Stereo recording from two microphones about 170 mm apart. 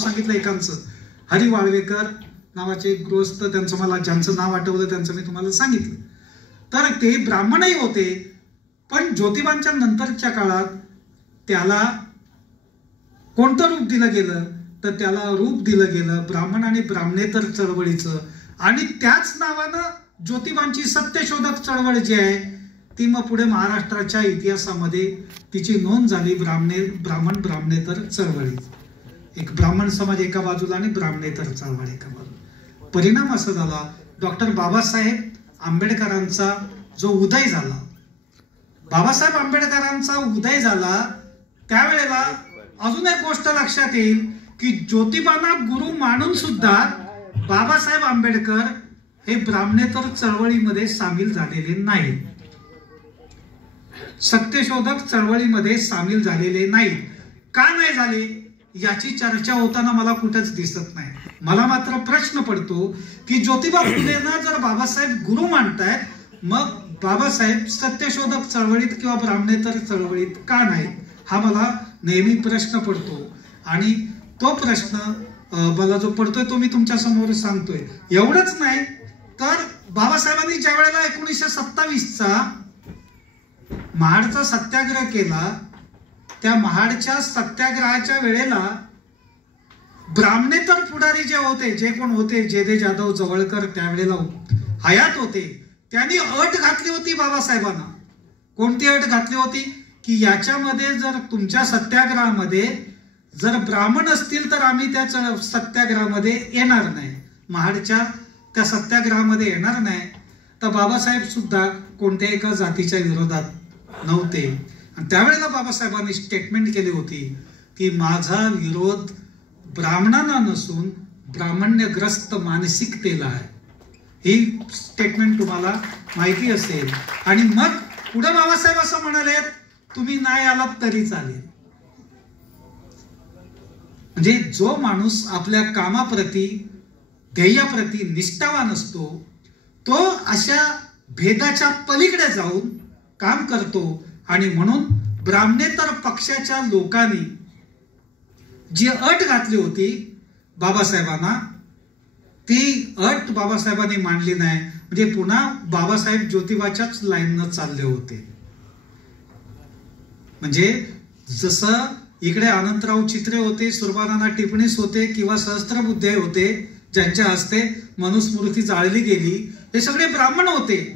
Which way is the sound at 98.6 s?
30° right (ahead or behind).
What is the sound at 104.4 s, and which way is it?
A man's voice, 30° right (ahead or behind).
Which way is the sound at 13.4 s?
30° right (ahead or behind).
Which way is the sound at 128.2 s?
30° right (ahead or behind).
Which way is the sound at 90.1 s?
30° right (ahead or behind).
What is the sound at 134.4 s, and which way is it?
A man's voice, 30° right (ahead or behind).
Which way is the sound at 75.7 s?
30° right (ahead or behind).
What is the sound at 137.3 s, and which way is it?
A man's voice, 30° right (ahead or behind).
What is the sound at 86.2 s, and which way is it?
A man's voice, 30° right (ahead or behind).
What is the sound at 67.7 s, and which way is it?
A man's voice, 30° right (ahead or behind).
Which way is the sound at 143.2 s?
30° right (ahead or behind).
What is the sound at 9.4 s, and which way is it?
Speech, 25° right (ahead or behind).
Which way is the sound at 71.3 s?
30° right (ahead or behind).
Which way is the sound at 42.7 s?
30° right (ahead or behind).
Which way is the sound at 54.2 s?
35° right (ahead or behind).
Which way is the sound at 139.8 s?
30° right (ahead or behind).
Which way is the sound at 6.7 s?
30° right (ahead or behind).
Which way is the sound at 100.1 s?
30° right (ahead or behind).